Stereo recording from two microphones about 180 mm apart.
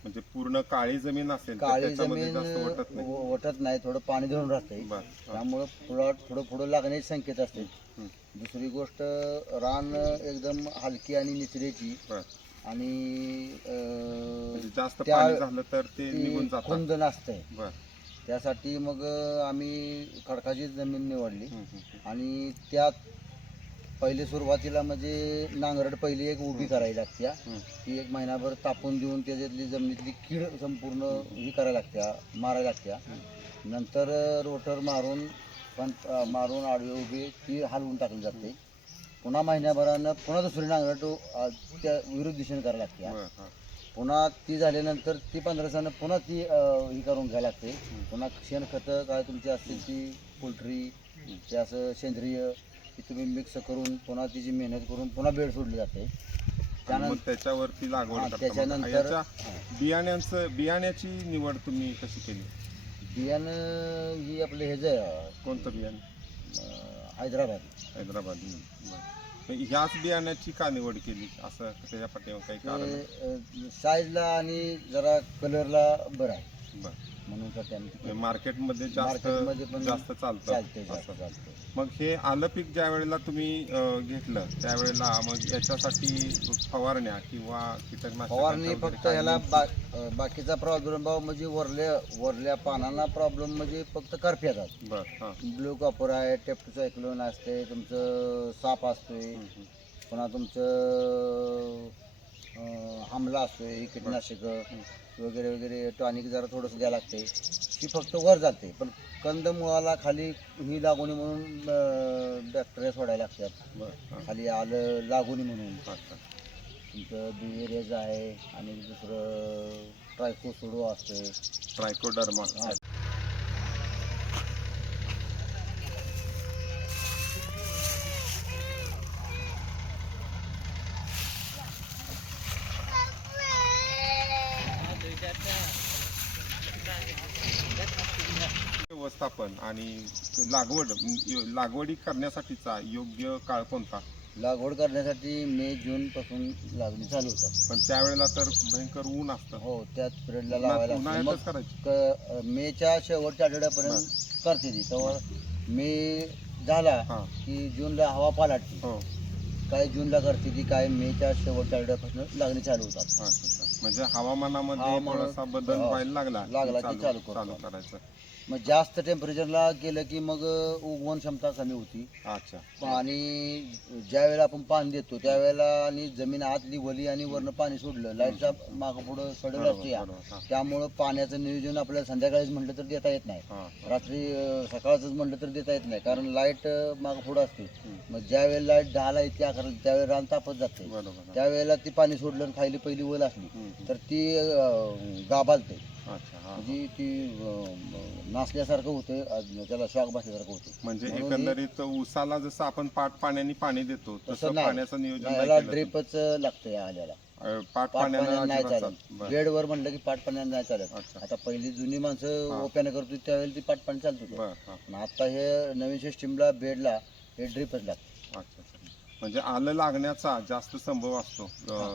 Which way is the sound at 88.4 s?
10° right (ahead or behind).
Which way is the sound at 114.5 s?
15° right (ahead or behind).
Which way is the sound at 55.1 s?
10° right (ahead or behind).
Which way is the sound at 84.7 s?
40° right (ahead or behind).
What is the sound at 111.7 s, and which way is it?
Speech, 15° right (ahead or behind).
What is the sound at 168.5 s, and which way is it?
A man's voice, 5° right (ahead or behind).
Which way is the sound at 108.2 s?
15° right (ahead or behind).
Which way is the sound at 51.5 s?
25° right (ahead or behind).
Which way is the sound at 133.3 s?
70° right (ahead or behind).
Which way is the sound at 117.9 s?
15° right (ahead or behind).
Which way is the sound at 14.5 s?
25° right (ahead or behind).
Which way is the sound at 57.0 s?
25° right (ahead or behind).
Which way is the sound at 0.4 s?
30° right (ahead or behind).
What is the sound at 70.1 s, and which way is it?
Speech, 25° right (ahead or behind).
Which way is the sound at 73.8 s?
10° right (ahead or behind).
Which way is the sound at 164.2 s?
15° right (ahead or behind).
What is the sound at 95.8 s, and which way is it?
Speech, 10° right (ahead or behind).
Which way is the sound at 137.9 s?
45° right (ahead or behind).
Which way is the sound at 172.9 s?
Centre (ahead or behind).